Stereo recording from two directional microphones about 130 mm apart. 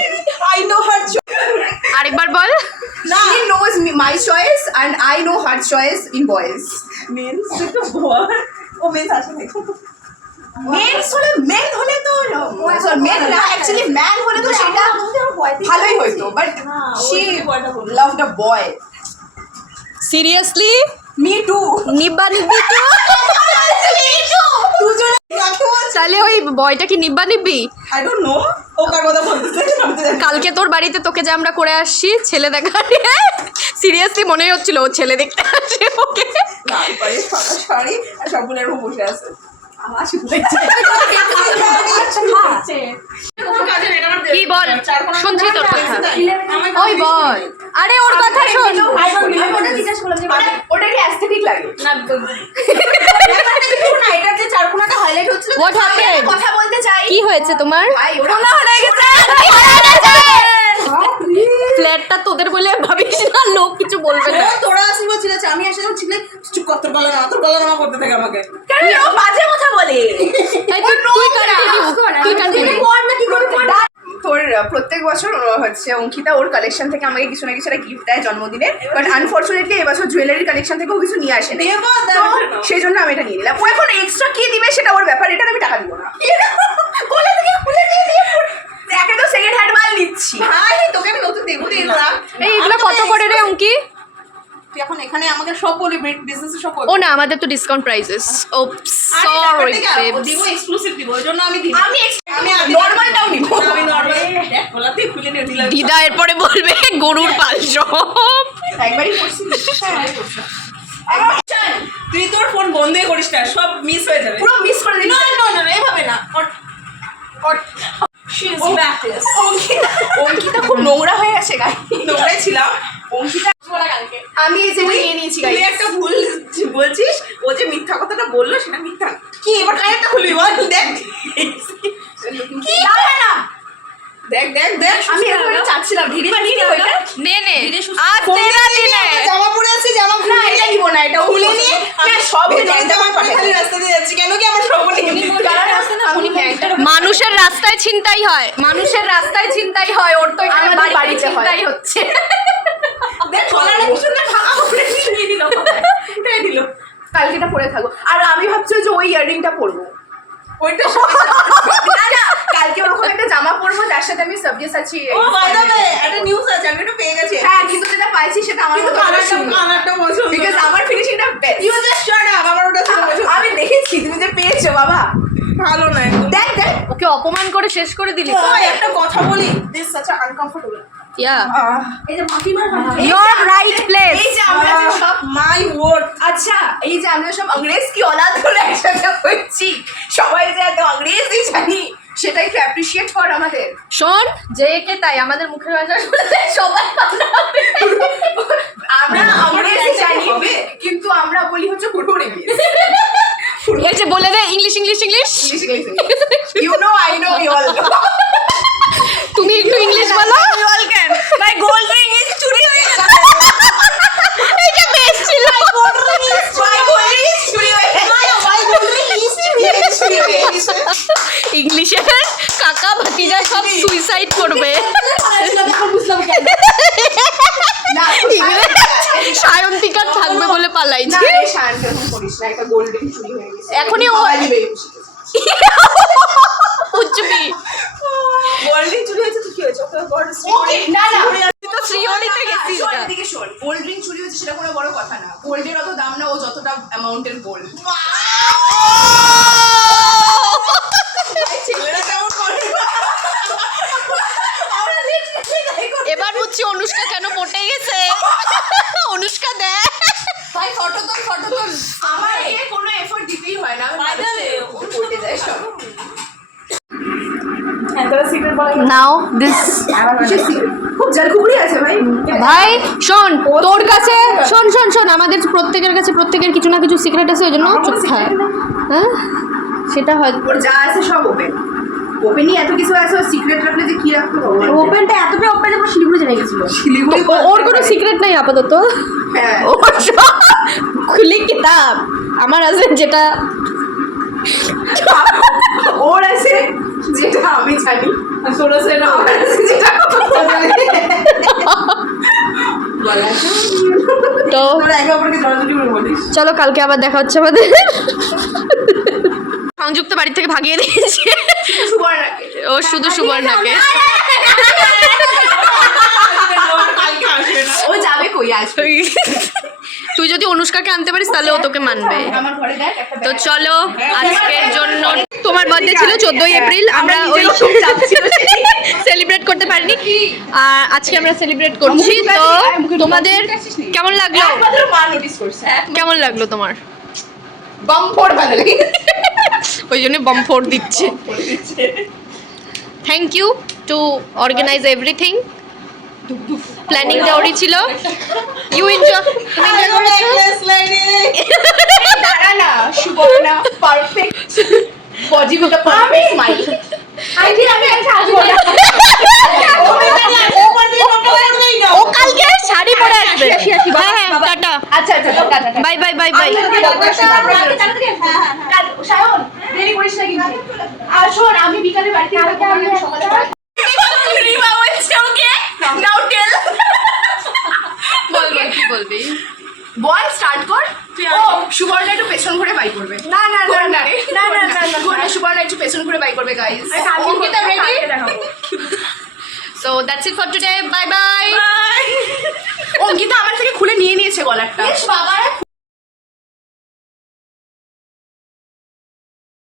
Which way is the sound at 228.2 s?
20° right (ahead or behind).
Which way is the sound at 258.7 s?
5° right (ahead or behind).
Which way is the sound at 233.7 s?
5° right (ahead or behind).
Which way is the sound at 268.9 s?
15° right (ahead or behind).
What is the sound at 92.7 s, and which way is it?
A woman's voice, 15° right (ahead or behind).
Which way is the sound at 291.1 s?
35° right (ahead or behind).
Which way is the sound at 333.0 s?
35° left (ahead or behind).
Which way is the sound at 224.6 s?
15° right (ahead or behind).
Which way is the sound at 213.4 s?
15° right (ahead or behind).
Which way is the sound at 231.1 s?
15° right (ahead or behind).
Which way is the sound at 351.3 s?
15° left (ahead or behind).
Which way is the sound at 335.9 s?
15° left (ahead or behind).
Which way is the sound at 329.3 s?
25° left (ahead or behind).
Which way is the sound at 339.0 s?
Centre (ahead or behind).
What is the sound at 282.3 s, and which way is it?
A woman's voice, 30° right (ahead or behind).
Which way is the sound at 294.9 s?
25° right (ahead or behind).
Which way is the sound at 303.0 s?
30° right (ahead or behind).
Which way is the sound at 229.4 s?
10° left (ahead or behind).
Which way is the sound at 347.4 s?
5° left (ahead or behind).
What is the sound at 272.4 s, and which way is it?
A woman's voice, 5° right (ahead or behind).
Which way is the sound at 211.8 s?
25° right (ahead or behind).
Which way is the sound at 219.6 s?
10° right (ahead or behind).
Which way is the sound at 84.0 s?
10° left (ahead or behind).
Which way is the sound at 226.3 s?
5° left (ahead or behind).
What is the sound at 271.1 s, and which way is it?
A woman's voice, 25° right (ahead or behind).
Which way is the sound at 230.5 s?
5° left (ahead or behind).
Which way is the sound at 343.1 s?
5° right (ahead or behind).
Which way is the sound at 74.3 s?
5° right (ahead or behind).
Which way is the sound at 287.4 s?
35° right (ahead or behind).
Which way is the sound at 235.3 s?
10° right (ahead or behind).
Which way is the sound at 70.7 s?
35° right (ahead or behind).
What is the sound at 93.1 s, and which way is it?
A woman's voice, centre (ahead or behind).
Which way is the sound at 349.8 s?
20° left (ahead or behind).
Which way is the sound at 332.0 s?
10° left (ahead or behind).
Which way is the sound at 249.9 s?
10° right (ahead or behind).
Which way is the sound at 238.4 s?
5° right (ahead or behind).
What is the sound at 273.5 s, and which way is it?
A woman's voice, 15° right (ahead or behind).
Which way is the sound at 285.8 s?
25° right (ahead or behind).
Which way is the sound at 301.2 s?
35° right (ahead or behind).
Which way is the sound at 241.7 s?
15° right (ahead or behind).